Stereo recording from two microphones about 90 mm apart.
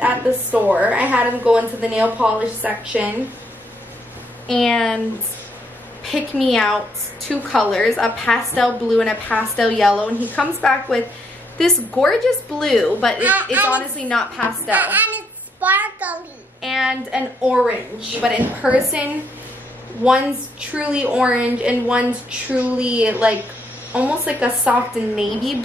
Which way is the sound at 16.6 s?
5° right (ahead or behind).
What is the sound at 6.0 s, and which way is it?
A woman's voice, centre (ahead or behind).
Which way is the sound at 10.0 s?
20° left (ahead or behind).